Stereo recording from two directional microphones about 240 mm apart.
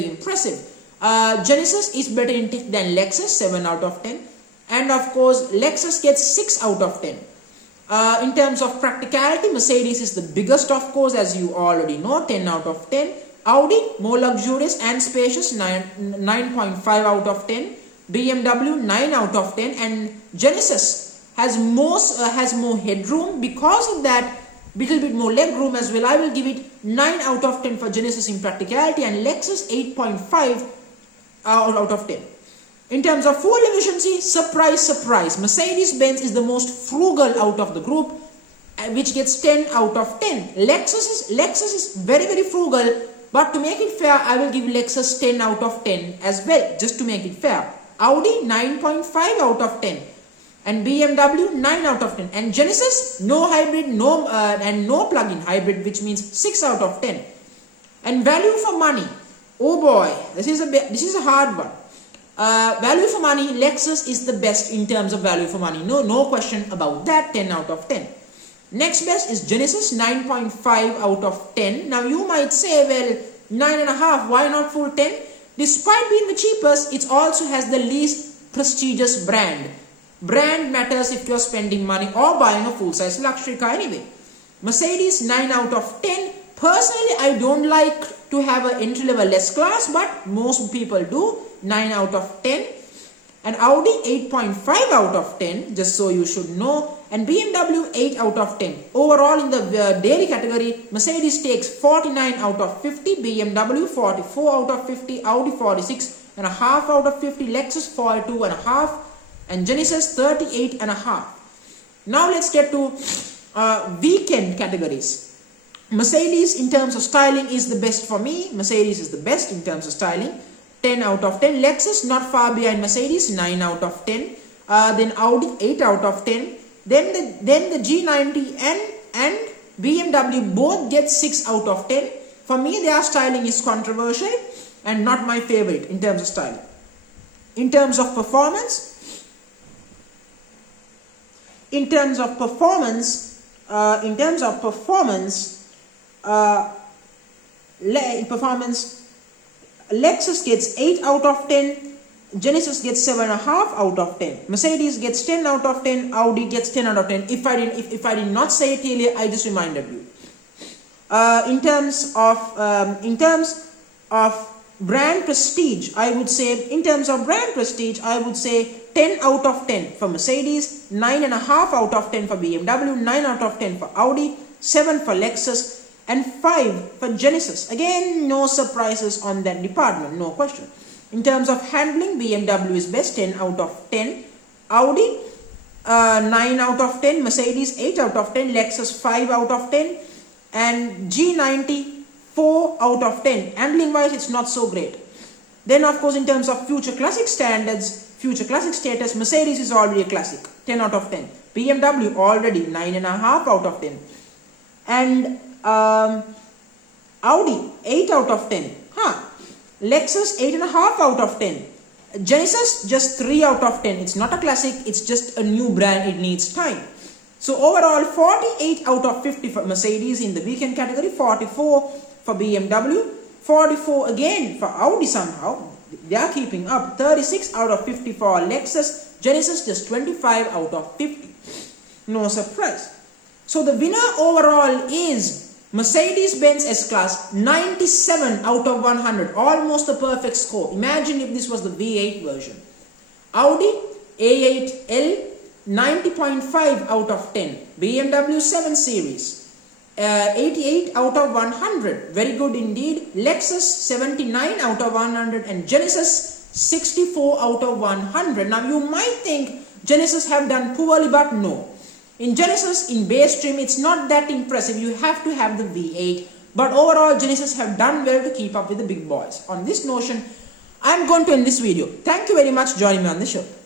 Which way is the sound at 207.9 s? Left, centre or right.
Centre.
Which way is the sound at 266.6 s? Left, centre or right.
Centre.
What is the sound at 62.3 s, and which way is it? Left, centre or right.
A woman's voice, centre.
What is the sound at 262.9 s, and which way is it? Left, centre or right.
A woman's voice, left.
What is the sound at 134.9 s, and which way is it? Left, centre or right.
A woman's voice, centre.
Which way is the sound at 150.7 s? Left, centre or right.
Centre.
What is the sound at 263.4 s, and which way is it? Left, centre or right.
A woman's voice, centre.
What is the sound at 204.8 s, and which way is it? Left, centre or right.
A woman's voice, centre.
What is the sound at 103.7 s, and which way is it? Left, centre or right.
A woman's voice, left.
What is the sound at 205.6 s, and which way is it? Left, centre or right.
A woman's voice, centre.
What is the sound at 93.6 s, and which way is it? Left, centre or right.
A woman's voice, centre.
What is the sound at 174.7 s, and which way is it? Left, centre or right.
A woman's voice, centre.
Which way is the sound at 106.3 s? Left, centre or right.
Centre.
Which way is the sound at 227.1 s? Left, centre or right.
Centre.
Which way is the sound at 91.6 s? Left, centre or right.
Centre.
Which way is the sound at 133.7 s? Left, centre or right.
Left.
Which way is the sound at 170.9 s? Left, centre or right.
Centre.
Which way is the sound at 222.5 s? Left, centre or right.
Centre.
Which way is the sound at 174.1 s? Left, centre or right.
Centre.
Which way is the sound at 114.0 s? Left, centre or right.
Centre.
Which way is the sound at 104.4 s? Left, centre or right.
Centre.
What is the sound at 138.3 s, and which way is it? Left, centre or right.
A woman's voice, centre.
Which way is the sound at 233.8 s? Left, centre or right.
Centre.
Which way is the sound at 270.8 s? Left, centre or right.
Centre.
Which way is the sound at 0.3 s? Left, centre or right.
Centre.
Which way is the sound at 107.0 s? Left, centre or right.
Centre.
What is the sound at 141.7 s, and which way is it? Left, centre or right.
A woman's voice, centre.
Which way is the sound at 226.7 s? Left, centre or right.
Centre.